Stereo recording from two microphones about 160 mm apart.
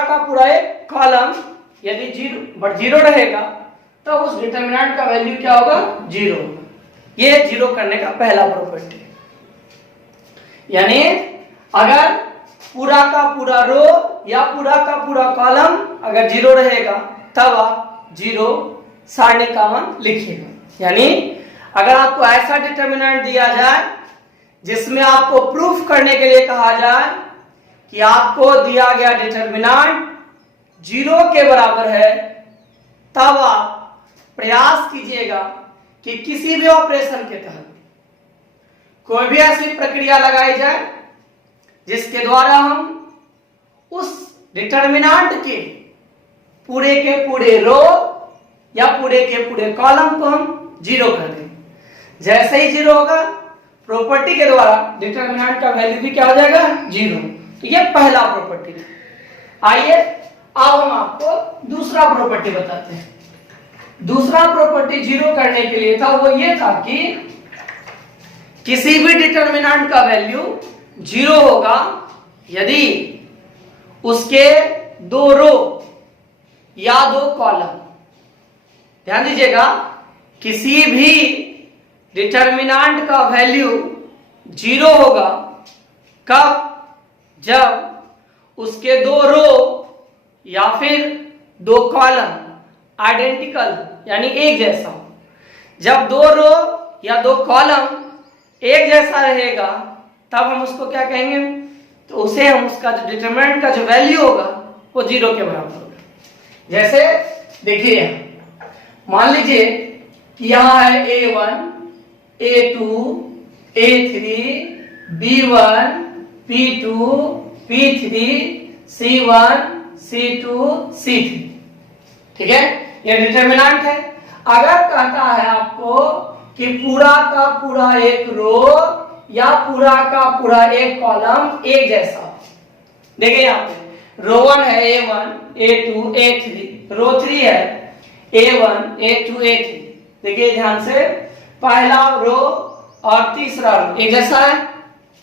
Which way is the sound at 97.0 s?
Centre (ahead or behind).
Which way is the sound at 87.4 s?
10° right (ahead or behind).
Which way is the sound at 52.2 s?
15° right (ahead or behind).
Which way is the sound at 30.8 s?
15° right (ahead or behind).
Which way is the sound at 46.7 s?
20° right (ahead or behind).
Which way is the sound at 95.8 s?
5° right (ahead or behind).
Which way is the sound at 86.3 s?
5° right (ahead or behind).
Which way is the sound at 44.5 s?
25° right (ahead or behind).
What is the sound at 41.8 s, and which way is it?
A woman's voice, 20° right (ahead or behind).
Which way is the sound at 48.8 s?
15° right (ahead or behind).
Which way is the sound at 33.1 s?
20° right (ahead or behind).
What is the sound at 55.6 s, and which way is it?
A woman's voice, 30° right (ahead or behind).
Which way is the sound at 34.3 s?
20° right (ahead or behind).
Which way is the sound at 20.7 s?
20° right (ahead or behind).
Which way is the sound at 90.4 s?
10° right (ahead or behind).